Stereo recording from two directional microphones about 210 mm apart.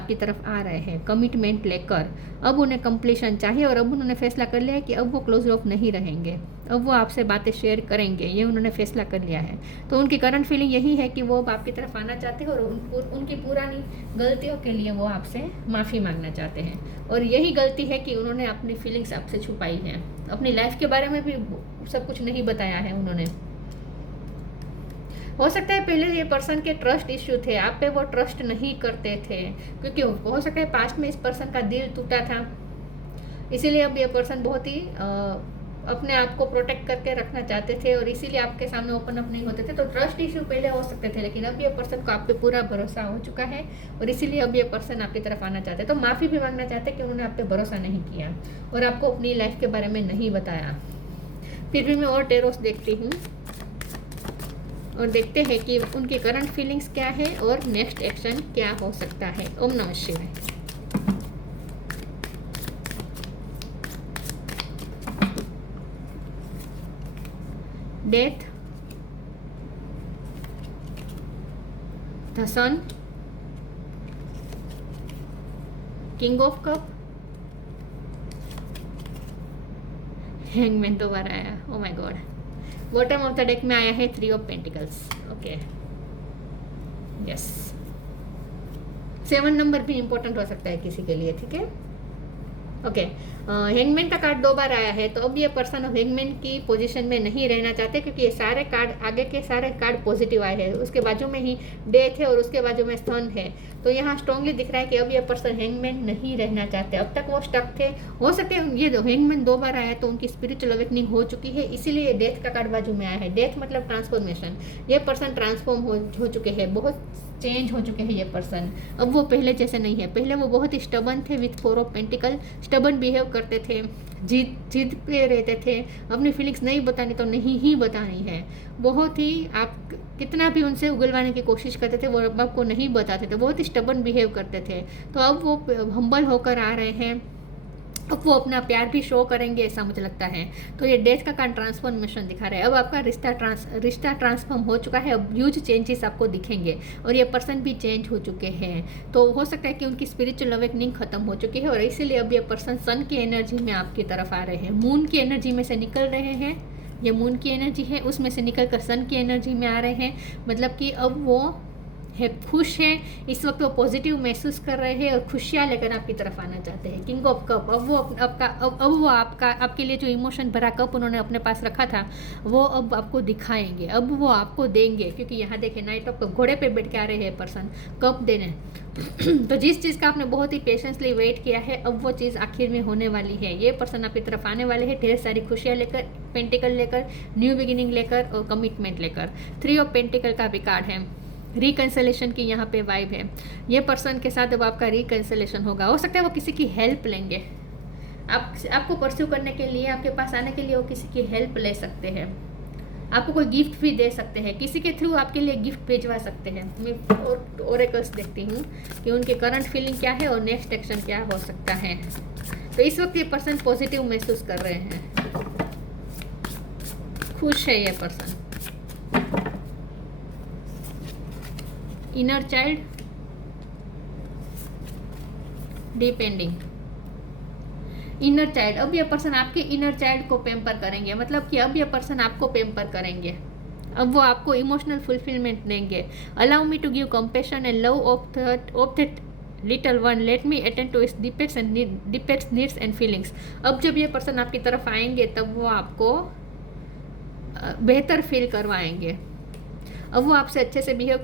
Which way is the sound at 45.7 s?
45° right (ahead or behind).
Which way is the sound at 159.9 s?
50° right (ahead or behind).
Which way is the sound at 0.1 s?
50° right (ahead or behind).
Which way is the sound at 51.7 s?
45° right (ahead or behind).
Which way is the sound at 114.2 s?
45° right (ahead or behind).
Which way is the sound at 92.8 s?
45° right (ahead or behind).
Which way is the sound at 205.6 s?
50° right (ahead or behind).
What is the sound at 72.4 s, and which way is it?
A woman's voice, 50° right (ahead or behind).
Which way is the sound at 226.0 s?
50° right (ahead or behind).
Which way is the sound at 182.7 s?
50° right (ahead or behind).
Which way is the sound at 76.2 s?
50° right (ahead or behind).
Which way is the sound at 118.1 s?
40° right (ahead or behind).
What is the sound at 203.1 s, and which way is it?
A woman's voice, 55° right (ahead or behind).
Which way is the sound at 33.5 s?
45° right (ahead or behind).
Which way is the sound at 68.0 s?
50° right (ahead or behind).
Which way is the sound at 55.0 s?
50° right (ahead or behind).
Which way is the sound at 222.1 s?
50° right (ahead or behind).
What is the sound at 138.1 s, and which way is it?
A woman's voice, 50° right (ahead or behind).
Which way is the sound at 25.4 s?
45° right (ahead or behind).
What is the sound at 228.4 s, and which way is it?
A woman's voice, 50° right (ahead or behind).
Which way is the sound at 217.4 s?
50° right (ahead or behind).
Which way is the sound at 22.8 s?
45° right (ahead or behind).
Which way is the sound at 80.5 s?
50° right (ahead or behind).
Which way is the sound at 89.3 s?
50° right (ahead or behind).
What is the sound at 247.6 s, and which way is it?
A woman's voice, 50° right (ahead or behind).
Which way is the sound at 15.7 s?
40° right (ahead or behind).